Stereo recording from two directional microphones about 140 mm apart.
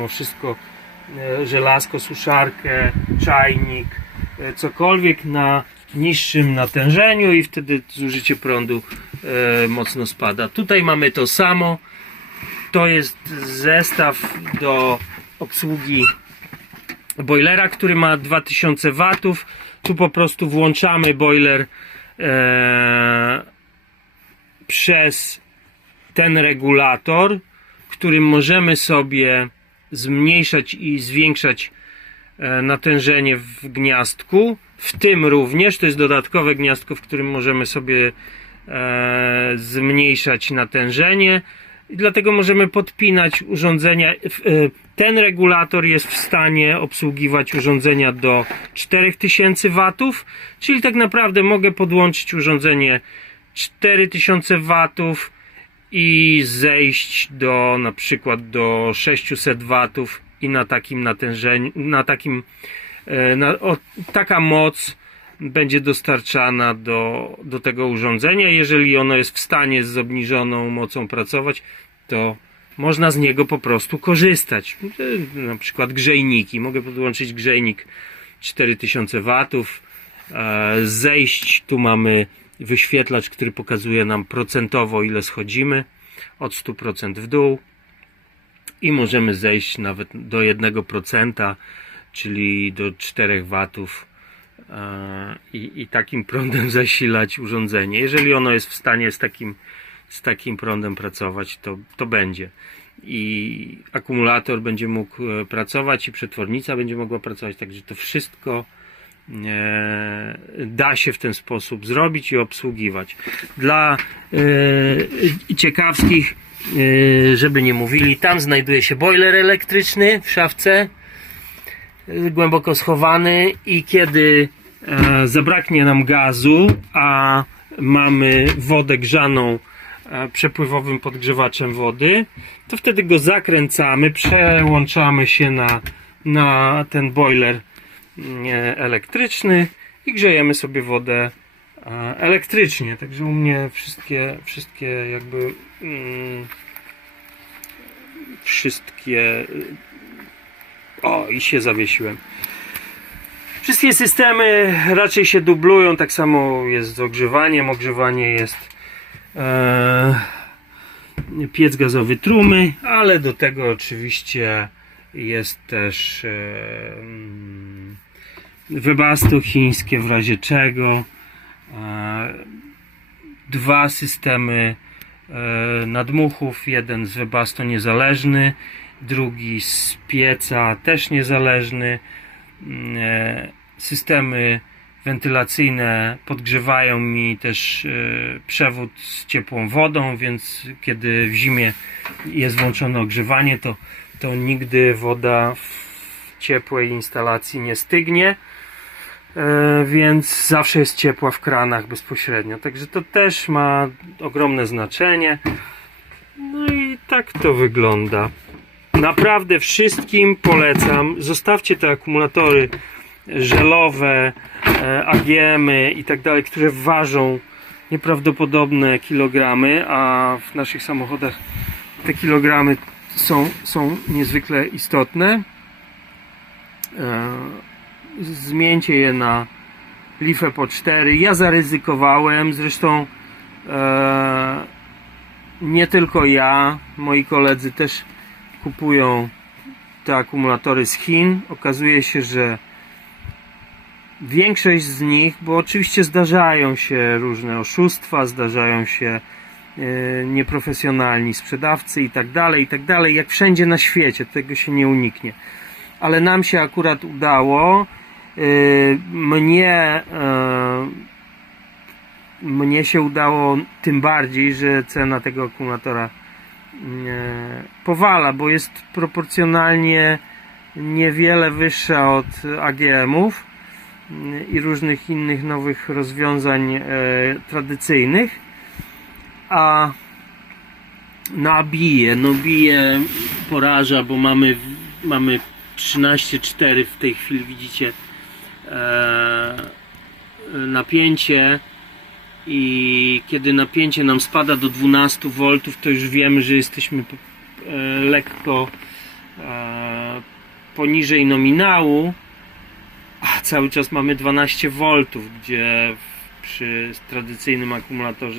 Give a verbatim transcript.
wszystko, żelazko, suszarkę, czajnik, cokolwiek na niższym natężeniu i wtedy zużycie prądu e, mocno spada. Tutaj mamy to samo. To jest zestaw do obsługi boilera, który ma dwa tysiące watów. Tu po prostu włączamy boiler e, przez ten regulator, którym możemy sobie zmniejszać i zwiększać e, natężenie w gniazdku. W tym również, to jest dodatkowe gniazdko, w którym możemy sobie e, zmniejszać natężenie i dlatego możemy podpinać urządzenia. Ten regulator jest w stanie obsługiwać urządzenia do czterech tysięcy watów, czyli tak naprawdę mogę podłączyć urządzenie cztery tysiące watów i zejść do na przykład do sześciuset watów i na takim natężeniu, na takim Na, o, taka moc będzie dostarczana do, do tego urządzenia. Jeżeli ono jest w stanie z obniżoną mocą pracować, to można z niego po prostu korzystać. Na przykład grzejniki. Mogę podłączyć grzejnik cztery tysiące watów, e, zejść. Tu mamy wyświetlacz, który pokazuje nam procentowo, ile schodzimy od stu procent w dół i możemy zejść nawet do jednego procenta, czyli do czterech watów i, i takim prądem zasilać urządzenie. Jeżeli ono jest w stanie z takim, z takim prądem pracować, to, to będzie. I akumulator będzie mógł pracować i przetwornica będzie mogła pracować, także to wszystko e, da się w ten sposób zrobić i obsługiwać. Dla e, ciekawskich, e, żeby nie mówili, tam znajduje się boiler elektryczny w szafce, głęboko schowany, i kiedy e, zabraknie nam gazu, a mamy wodę grzaną e, przepływowym podgrzewaczem wody, to wtedy go zakręcamy, przełączamy się na, na ten boiler e, elektryczny i grzejemy sobie wodę e, elektrycznie. Także u mnie wszystkie, wszystkie jakby mm, wszystkie O, i się zawiesiłem. Wszystkie systemy raczej się dublują, tak samo jest z ogrzewaniem. Ogrzewanie jest e, piec gazowy Trumy, ale do tego oczywiście jest też e, Webasto chińskie w razie czego. E, dwa systemy nadmuchów, jeden z Webasto niezależny, drugi z pieca też niezależny. Systemy wentylacyjne podgrzewają mi też przewód z ciepłą wodą, więc kiedy w zimie jest włączone ogrzewanie, to, to nigdy woda w ciepłej instalacji nie stygnie, więc zawsze jest ciepła w kranach bezpośrednio, także to też ma ogromne znaczenie. No i tak to wygląda. Naprawdę wszystkim polecam, zostawcie te akumulatory żelowe, A G M-y i tak dalej, które ważą nieprawdopodobne kilogramy, a w naszych samochodach te kilogramy są, są niezwykle istotne. Zmieńcie je na Leaf po cztery. Ja zaryzykowałem, zresztą e, nie tylko ja, moi koledzy też kupują te akumulatory z Chin. Okazuje się, że większość z nich, bo oczywiście zdarzają się różne oszustwa, zdarzają się e, nieprofesjonalni sprzedawcy i tak dalej, i tak dalej, jak wszędzie na świecie, tego się nie uniknie. Ale nam się akurat udało. Mnie, mnie się udało tym bardziej, że cena tego akumulatora powala, bo jest proporcjonalnie niewiele wyższa od A G M-ów i różnych innych nowych rozwiązań tradycyjnych, a na bije, no bije poraża, bo mamy, mamy trzynaście cztery w tej chwili, widzicie e, napięcie, i kiedy napięcie nam spada do dwunastu woltów, to już wiemy, że jesteśmy e, lekko e, poniżej nominału, a cały czas mamy dwanaście woltów, gdzie w, przy tradycyjnym akumulatorze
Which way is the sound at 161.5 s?
45° left (ahead or behind).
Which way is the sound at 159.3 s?
55° left (ahead or behind).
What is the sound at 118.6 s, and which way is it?
Speech, 20° left (ahead or behind).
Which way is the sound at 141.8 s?
90° left.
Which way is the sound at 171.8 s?
35° left (ahead or behind).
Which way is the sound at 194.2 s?
85° left.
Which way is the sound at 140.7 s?
80° left.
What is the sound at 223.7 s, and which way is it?
Speech, 20° left (ahead or behind).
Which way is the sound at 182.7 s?
70° left (ahead or behind).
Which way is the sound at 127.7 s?
90° left.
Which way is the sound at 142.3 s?
65° left (ahead or behind).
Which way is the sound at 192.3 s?
65° left (ahead or behind).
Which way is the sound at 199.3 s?
25° left (ahead or behind).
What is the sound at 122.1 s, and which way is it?
Speech, 25° left (ahead or behind).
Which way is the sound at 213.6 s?
65° left (ahead or behind).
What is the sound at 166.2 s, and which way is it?
Speech, 25° left (ahead or behind).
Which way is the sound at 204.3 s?
45° left (ahead or behind).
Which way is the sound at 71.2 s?
55° left (ahead or behind).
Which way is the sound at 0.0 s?
35° left (ahead or behind).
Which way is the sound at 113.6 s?
30° left (ahead or behind).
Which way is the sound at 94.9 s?
40° left (ahead or behind).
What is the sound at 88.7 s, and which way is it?
Speech, 50° left (ahead or behind).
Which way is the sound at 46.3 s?
70° left (ahead or behind).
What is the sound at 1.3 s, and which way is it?
Speech, 30° left (ahead or behind).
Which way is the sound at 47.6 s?
65° left (ahead or behind).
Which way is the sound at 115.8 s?
90° left.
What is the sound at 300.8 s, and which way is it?
Speech, 40° left (ahead or behind).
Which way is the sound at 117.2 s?
35° left (ahead or behind).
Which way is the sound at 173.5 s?
45° left (ahead or behind).